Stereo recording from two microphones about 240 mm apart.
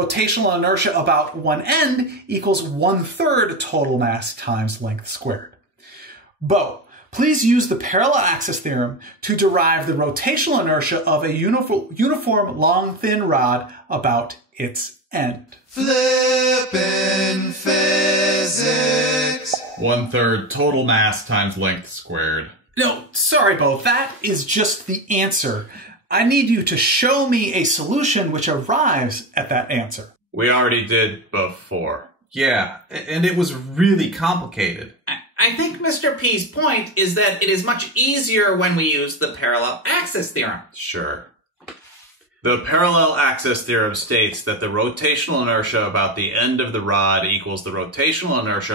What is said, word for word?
rotational inertia about one end equals one third total mass times length squared. Bo, please use the parallel axis theorem to derive the rotational inertia of a uniform long thin rod about its end. Flippin' physics. One third total mass times length squared. No, sorry, Bo, that is just the answer. I need you to show me a solution which arrives at that answer. We already did before. Yeah, and it was really complicated. I think Mister P's point is that it is much easier when we use the parallel axis theorem. Sure. The parallel axis theorem states that the rotational inertia about the end of the rod equals the rotational inertia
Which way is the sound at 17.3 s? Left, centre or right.
Centre.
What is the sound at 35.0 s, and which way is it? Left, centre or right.
Speech, left.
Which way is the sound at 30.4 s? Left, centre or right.
Right.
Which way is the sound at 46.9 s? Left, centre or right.
Right.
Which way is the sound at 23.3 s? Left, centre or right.
Right.